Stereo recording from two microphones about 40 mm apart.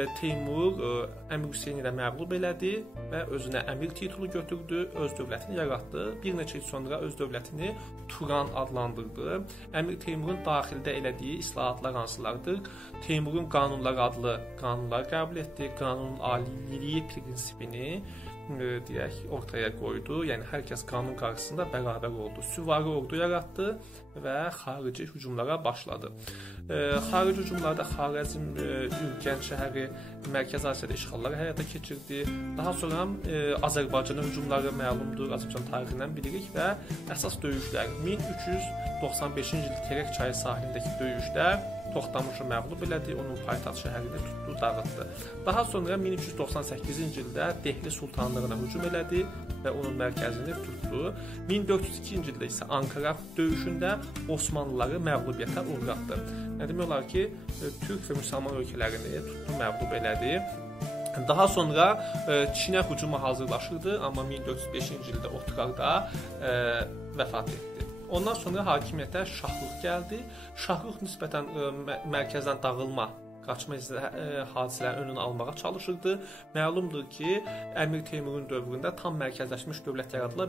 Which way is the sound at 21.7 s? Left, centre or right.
Left.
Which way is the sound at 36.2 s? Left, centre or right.
Centre.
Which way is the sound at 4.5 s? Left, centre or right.
Centre.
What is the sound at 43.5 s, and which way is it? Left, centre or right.
Speech, centre.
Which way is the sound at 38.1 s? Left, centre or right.
Centre.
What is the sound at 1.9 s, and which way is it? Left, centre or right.
Speech, centre.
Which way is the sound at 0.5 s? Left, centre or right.
Centre.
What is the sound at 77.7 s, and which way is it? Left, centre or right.
Speech, left.